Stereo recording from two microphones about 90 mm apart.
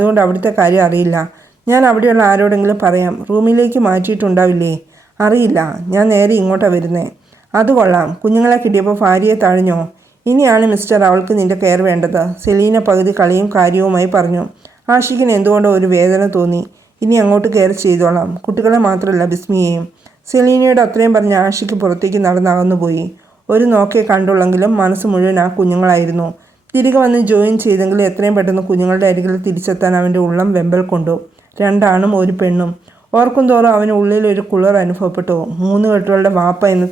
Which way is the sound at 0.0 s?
20° right (ahead or behind).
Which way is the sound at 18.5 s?
30° right (ahead or behind).